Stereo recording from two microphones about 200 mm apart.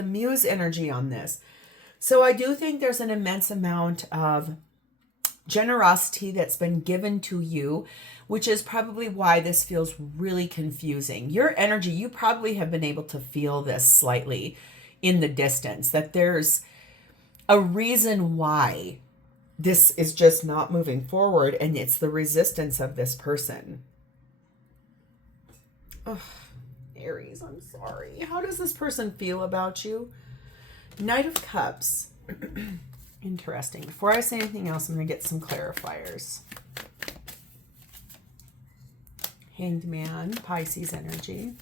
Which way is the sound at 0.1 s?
30° right (ahead or behind).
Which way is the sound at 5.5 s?
25° right (ahead or behind).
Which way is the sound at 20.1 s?
30° right (ahead or behind).